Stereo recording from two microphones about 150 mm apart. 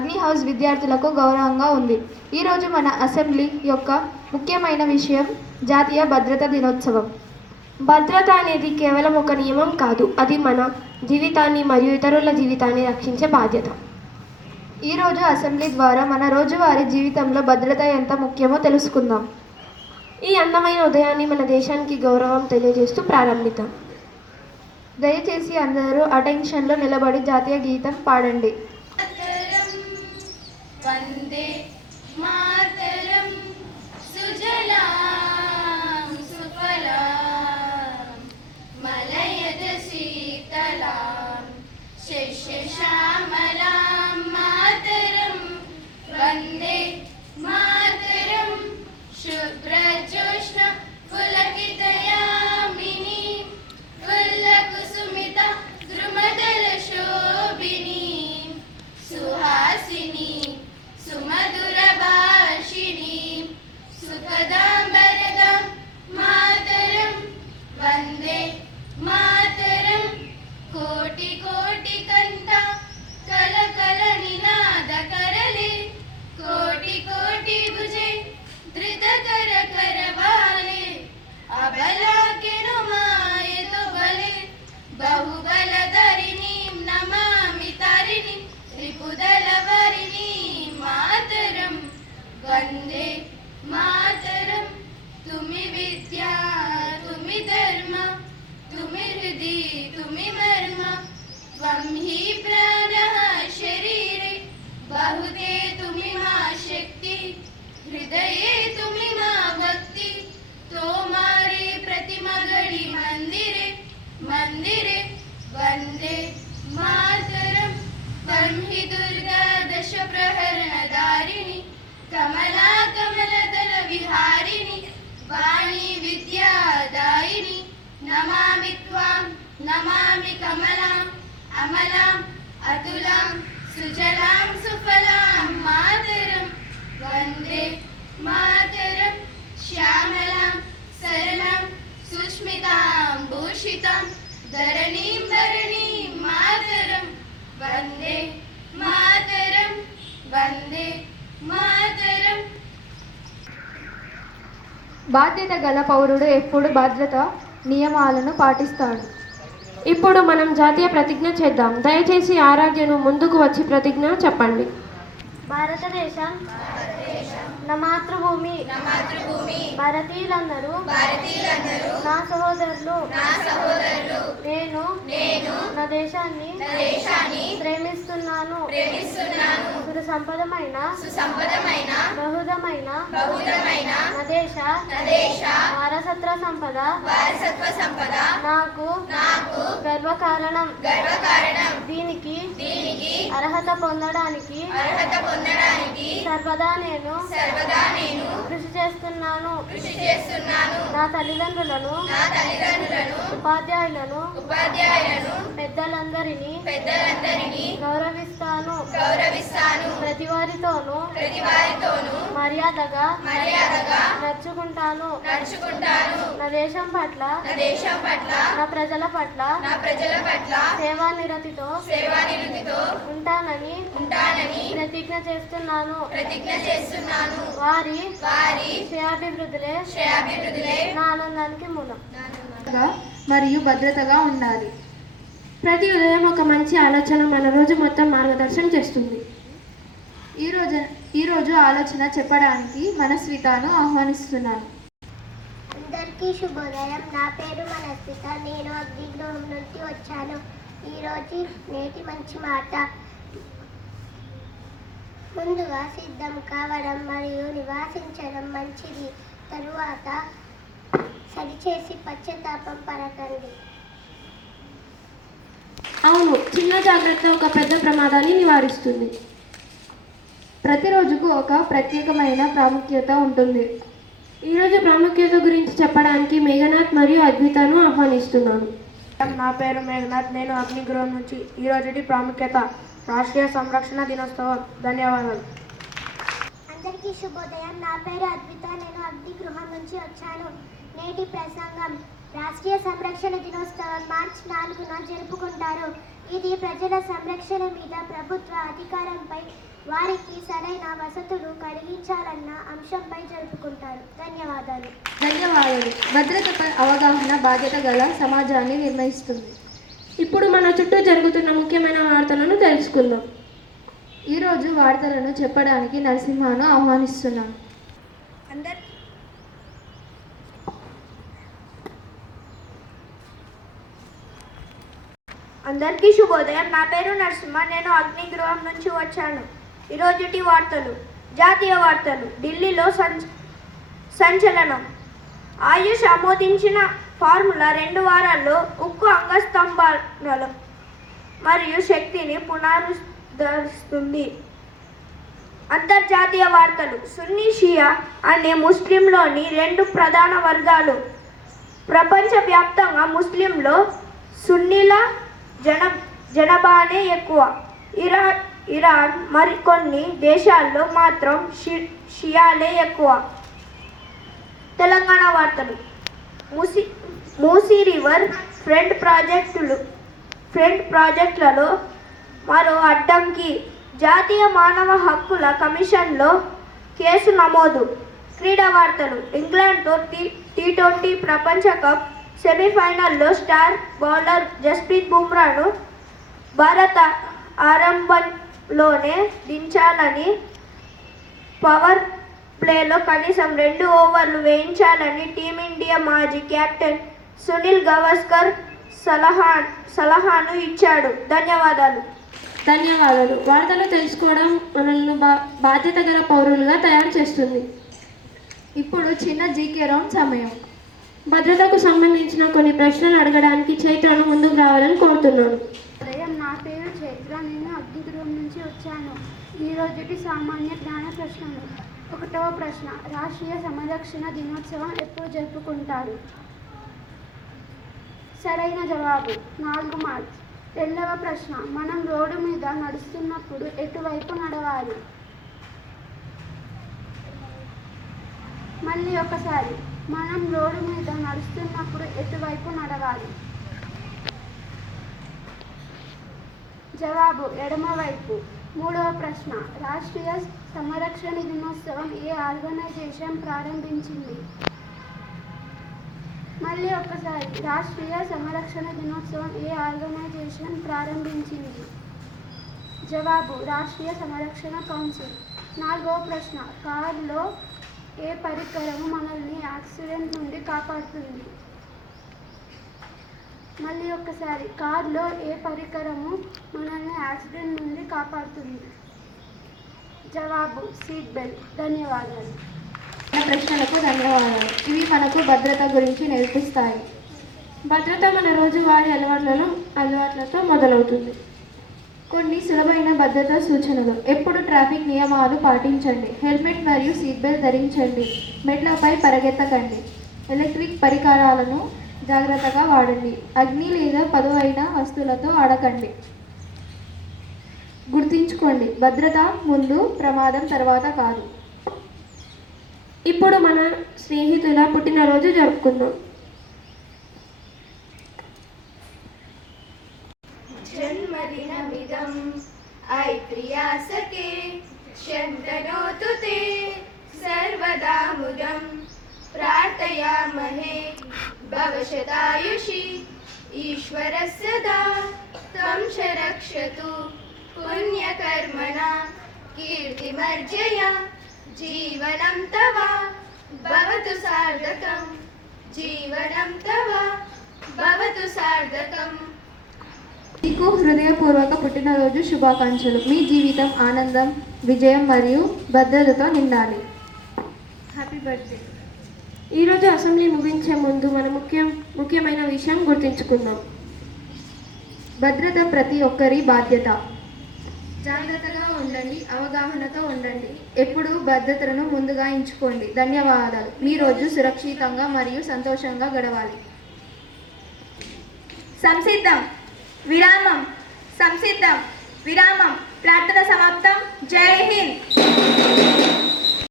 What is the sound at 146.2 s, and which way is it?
Child singing, 55° right (ahead or behind).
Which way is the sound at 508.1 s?
65° right (ahead or behind).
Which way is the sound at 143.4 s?
60° right (ahead or behind).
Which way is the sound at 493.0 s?
50° right (ahead or behind).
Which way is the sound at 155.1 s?
Centre (ahead or behind).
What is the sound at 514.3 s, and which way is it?
A woman's voice, 70° right (ahead or behind).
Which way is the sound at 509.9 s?
65° right (ahead or behind).